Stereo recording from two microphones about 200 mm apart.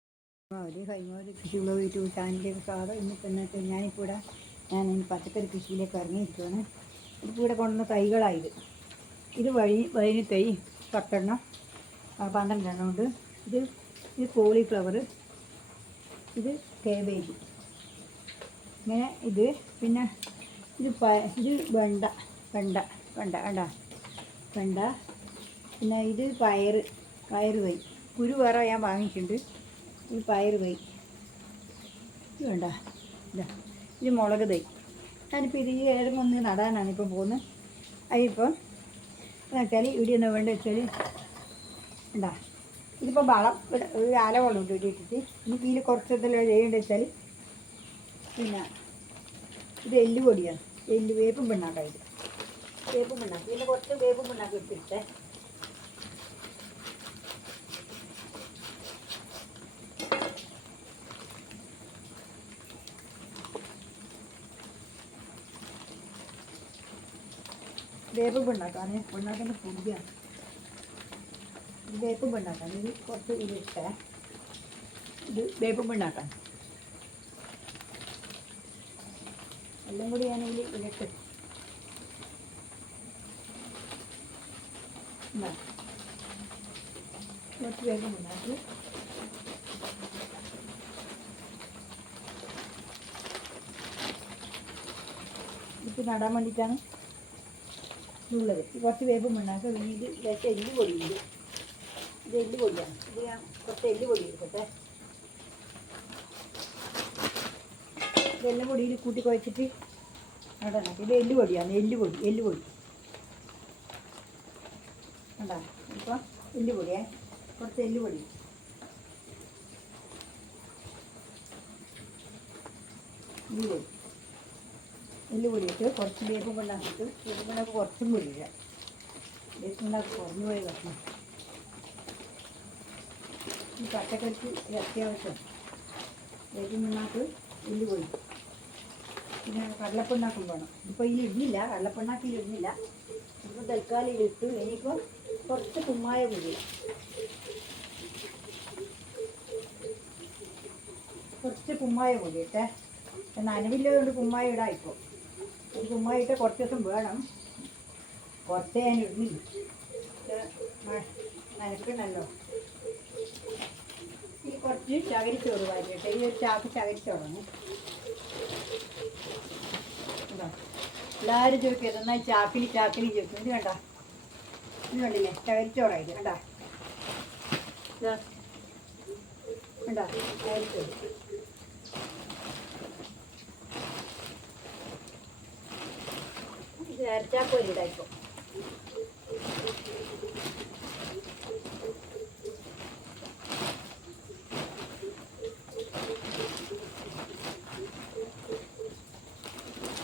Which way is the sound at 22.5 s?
10° left (ahead or behind).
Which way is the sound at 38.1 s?
15° left (ahead or behind).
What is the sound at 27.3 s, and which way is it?
A woman's voice, 25° left (ahead or behind).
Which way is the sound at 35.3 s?
20° left (ahead or behind).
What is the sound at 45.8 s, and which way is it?
Speech, 15° left (ahead or behind).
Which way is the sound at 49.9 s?
20° left (ahead or behind).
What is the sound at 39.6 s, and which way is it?
Speech, 10° left (ahead or behind).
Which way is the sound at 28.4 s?
10° left (ahead or behind).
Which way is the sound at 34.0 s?
10° left (ahead or behind).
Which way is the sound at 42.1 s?
15° left (ahead or behind).